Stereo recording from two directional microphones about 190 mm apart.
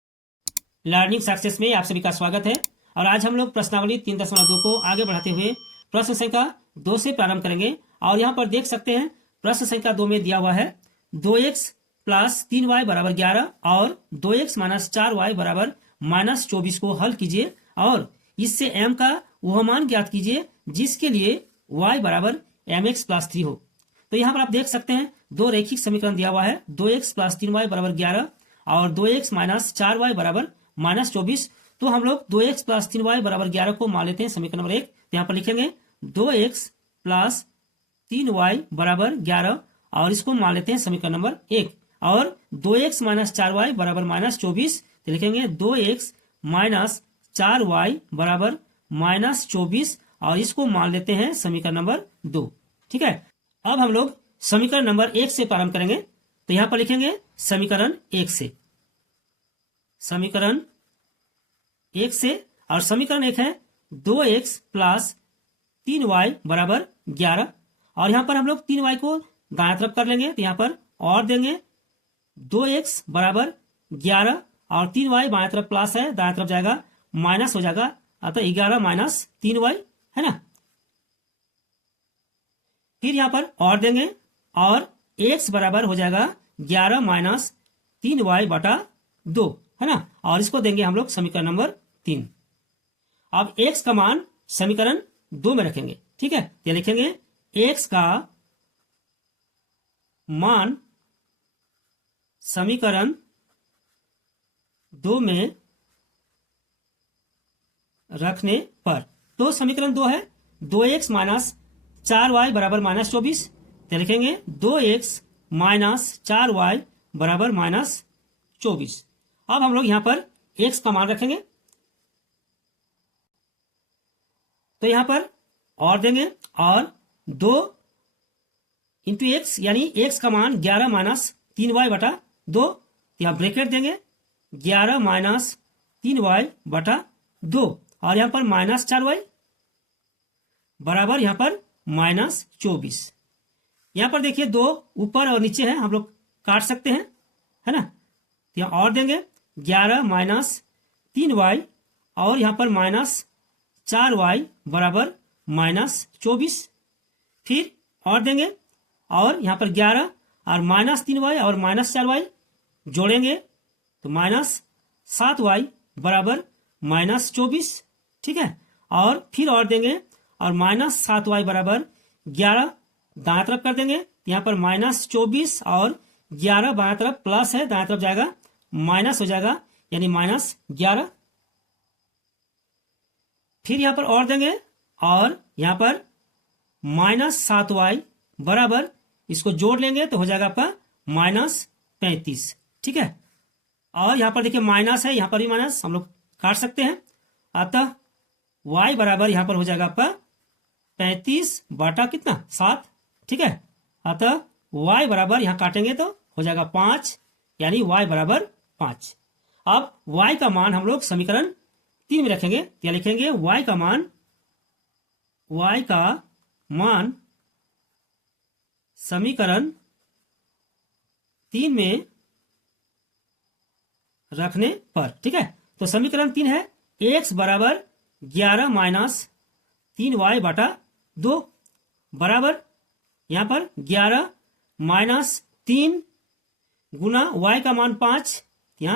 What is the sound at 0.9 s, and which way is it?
Speech, 35° right (ahead or behind).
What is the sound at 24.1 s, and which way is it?
Speech, 45° right (ahead or behind).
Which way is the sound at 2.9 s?
40° right (ahead or behind).